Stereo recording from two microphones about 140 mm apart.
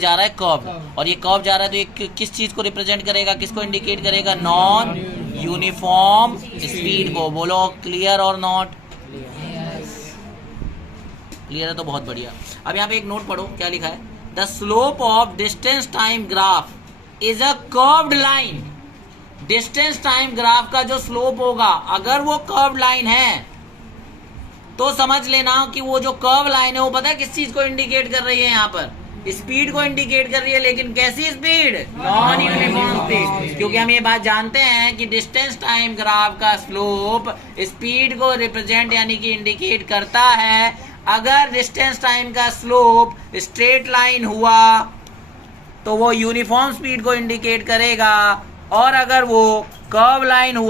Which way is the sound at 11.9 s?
30° right (ahead or behind).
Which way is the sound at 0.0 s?
30° right (ahead or behind).